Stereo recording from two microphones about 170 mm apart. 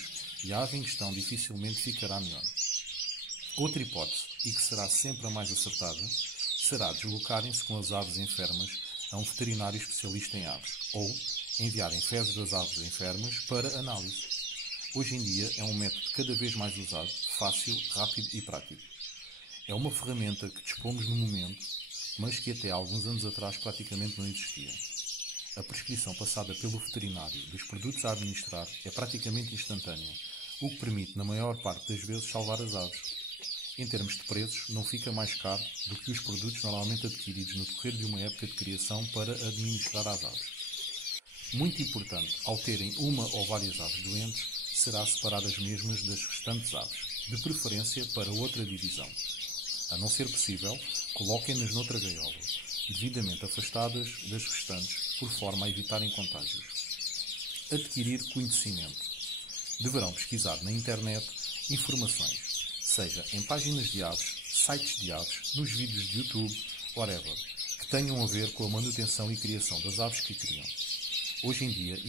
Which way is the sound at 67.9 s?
5° right (ahead or behind).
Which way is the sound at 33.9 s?
15° right (ahead or behind).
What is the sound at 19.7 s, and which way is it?
Speech, 15° right (ahead or behind).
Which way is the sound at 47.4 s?
5° right (ahead or behind).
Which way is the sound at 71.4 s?
15° right (ahead or behind).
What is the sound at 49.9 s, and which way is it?
Speech, 10° right (ahead or behind).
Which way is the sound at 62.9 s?
15° right (ahead or behind).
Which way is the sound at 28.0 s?
10° right (ahead or behind).